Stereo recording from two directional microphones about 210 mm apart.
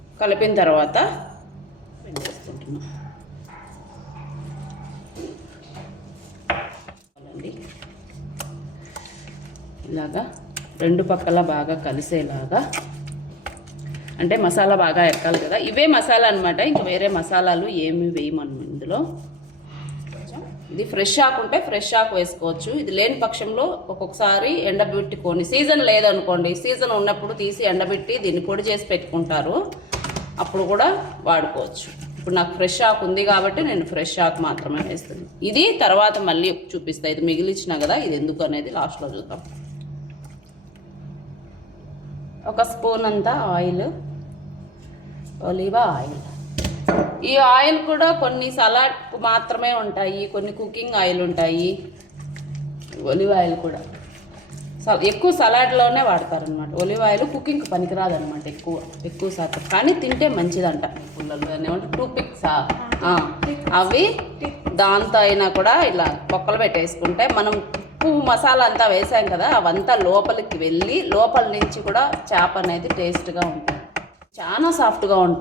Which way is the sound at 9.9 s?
30° left (ahead or behind).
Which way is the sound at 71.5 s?
15° left (ahead or behind).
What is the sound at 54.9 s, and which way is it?
A woman's voice, 20° left (ahead or behind).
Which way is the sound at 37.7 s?
20° left (ahead or behind).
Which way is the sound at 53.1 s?
15° left (ahead or behind).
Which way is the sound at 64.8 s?
15° left (ahead or behind).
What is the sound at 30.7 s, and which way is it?
A woman's voice, 25° left (ahead or behind).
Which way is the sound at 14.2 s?
35° left (ahead or behind).